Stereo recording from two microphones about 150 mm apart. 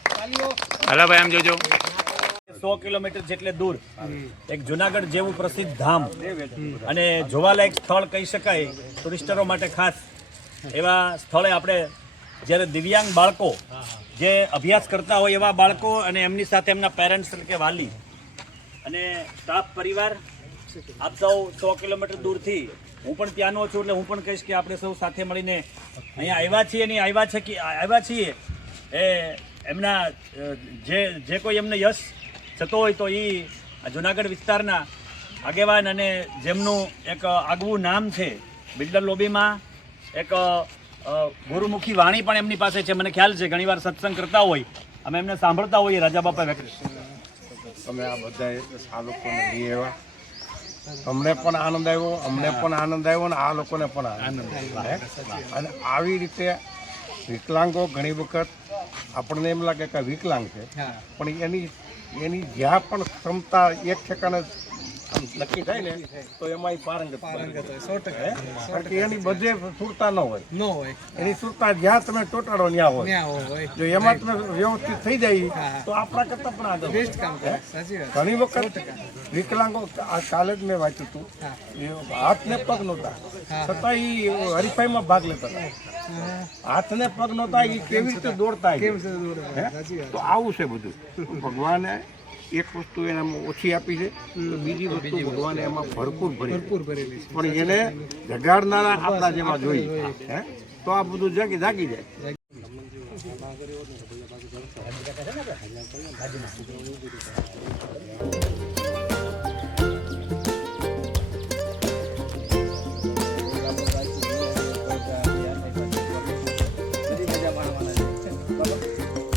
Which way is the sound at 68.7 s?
35° left (ahead or behind).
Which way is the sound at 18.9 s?
25° right (ahead or behind).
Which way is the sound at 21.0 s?
35° right (ahead or behind).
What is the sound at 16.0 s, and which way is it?
Speech, 90° left.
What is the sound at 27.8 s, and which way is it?
Speech, 20° left (ahead or behind).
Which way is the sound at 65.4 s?
10° left (ahead or behind).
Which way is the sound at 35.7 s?
Centre (ahead or behind).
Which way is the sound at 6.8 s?
35° left (ahead or behind).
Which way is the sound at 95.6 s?
20° left (ahead or behind).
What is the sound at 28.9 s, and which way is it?
Speech, 15° left (ahead or behind).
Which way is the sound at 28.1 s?
5° right (ahead or behind).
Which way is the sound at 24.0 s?
40° right (ahead or behind).